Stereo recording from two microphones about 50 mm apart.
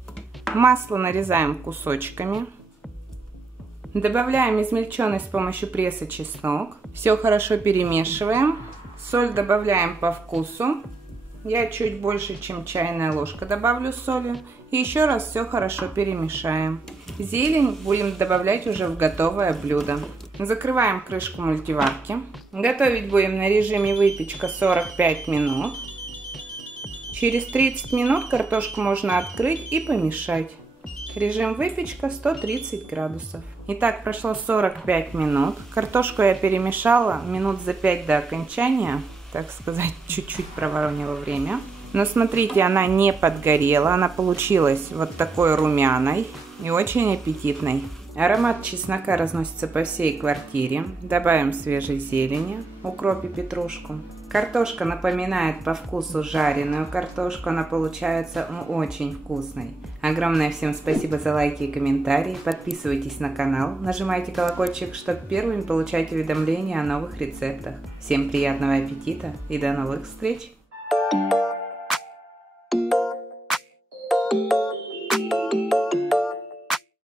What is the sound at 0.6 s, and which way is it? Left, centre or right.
Speech, right.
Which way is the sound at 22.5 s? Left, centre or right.
Centre.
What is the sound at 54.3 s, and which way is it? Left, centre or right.
Speech, centre.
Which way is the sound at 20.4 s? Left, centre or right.
Right.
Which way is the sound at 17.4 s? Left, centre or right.
Right.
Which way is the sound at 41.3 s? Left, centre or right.
Centre.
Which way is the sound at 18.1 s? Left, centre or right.
Right.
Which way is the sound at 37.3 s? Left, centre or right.
Centre.